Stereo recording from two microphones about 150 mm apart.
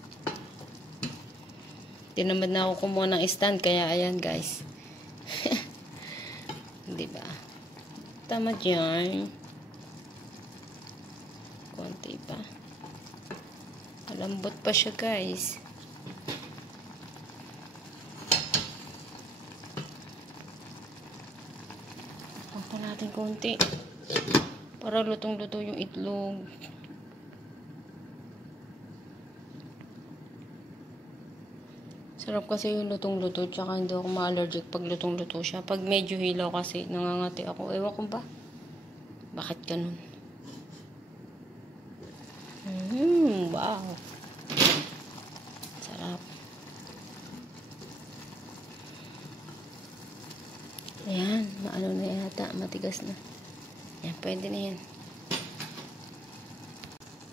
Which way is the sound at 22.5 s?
30° right (ahead or behind).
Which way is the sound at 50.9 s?
30° left (ahead or behind).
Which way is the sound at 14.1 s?
25° left (ahead or behind).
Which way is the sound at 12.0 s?
35° left (ahead or behind).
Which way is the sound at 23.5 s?
Centre (ahead or behind).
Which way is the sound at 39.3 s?
10° left (ahead or behind).